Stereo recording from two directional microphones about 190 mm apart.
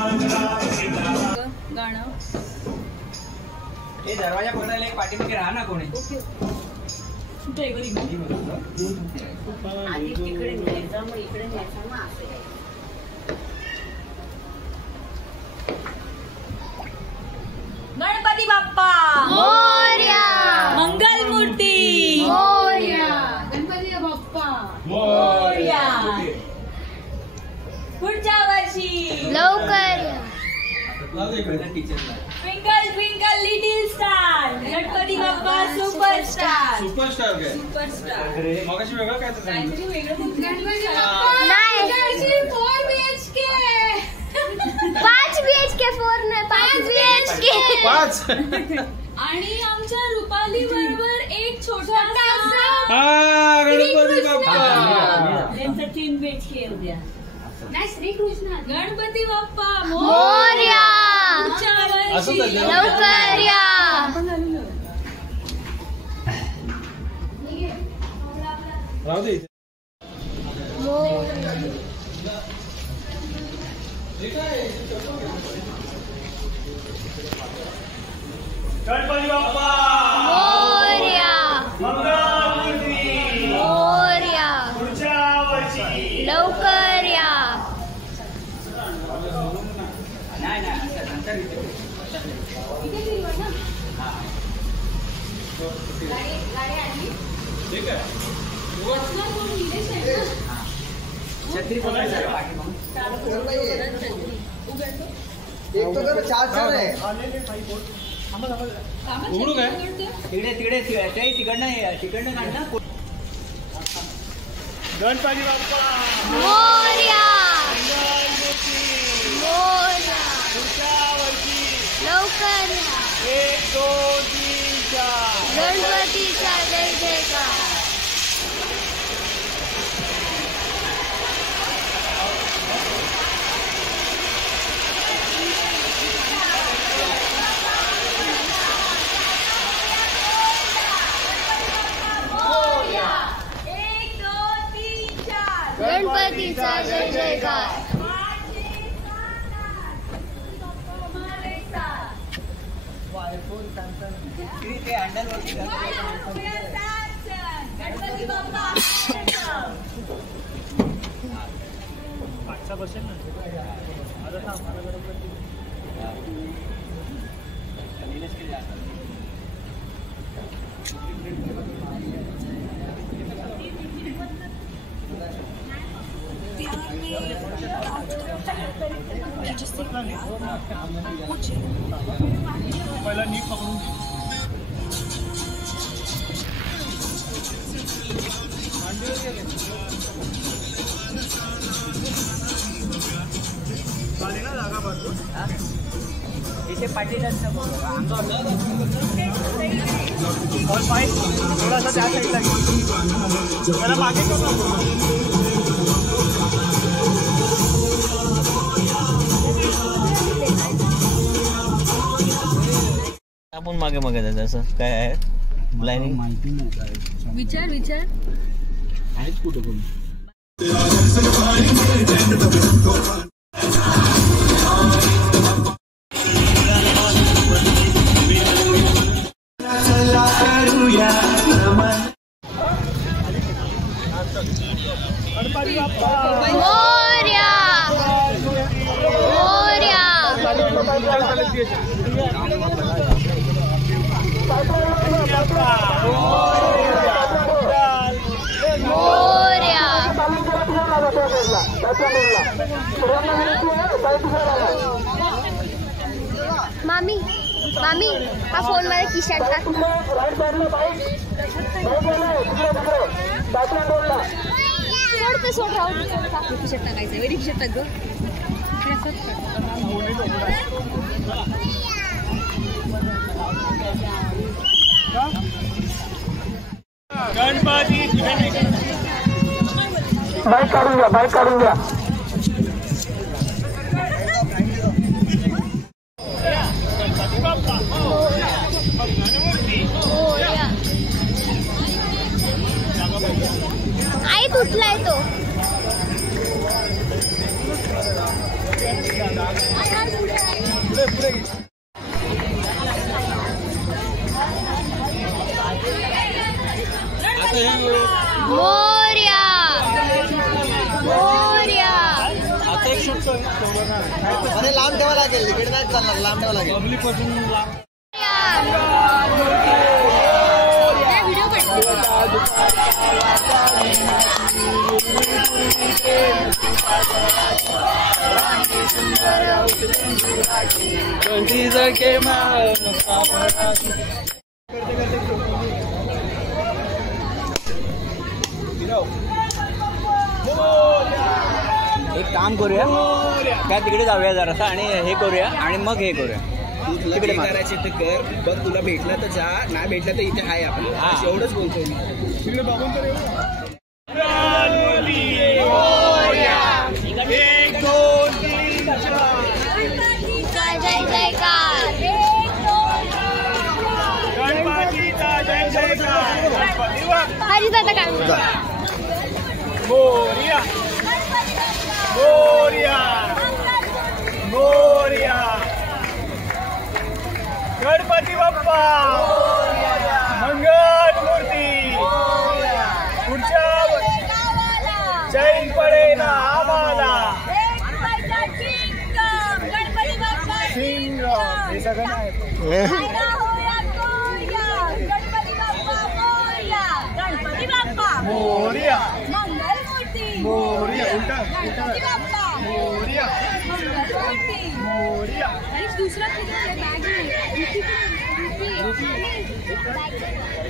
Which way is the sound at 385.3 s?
10° right (ahead or behind).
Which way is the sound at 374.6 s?
5° right (ahead or behind).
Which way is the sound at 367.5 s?
5° left (ahead or behind).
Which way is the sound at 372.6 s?
5° right (ahead or behind).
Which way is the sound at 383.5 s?
15° right (ahead or behind).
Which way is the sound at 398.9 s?
15° left (ahead or behind).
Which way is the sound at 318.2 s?
5° left (ahead or behind).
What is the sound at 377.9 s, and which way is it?
Speech, 10° right (ahead or behind).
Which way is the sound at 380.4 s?
10° right (ahead or behind).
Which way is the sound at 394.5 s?
15° right (ahead or behind).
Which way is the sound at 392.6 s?
5° left (ahead or behind).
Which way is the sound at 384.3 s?
20° right (ahead or behind).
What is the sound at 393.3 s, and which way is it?
Vehicle, 10° right (ahead or behind).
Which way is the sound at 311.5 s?
10° right (ahead or behind).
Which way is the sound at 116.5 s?
5° right (ahead or behind).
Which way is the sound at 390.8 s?
10° right (ahead or behind).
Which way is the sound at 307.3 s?
55° left (ahead or behind).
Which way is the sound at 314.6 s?
35° left (ahead or behind).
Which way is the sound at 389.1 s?
Centre (ahead or behind).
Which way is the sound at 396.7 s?
Centre (ahead or behind).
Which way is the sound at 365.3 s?
10° right (ahead or behind).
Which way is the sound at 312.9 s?
45° left (ahead or behind).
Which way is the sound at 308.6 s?
5° right (ahead or behind).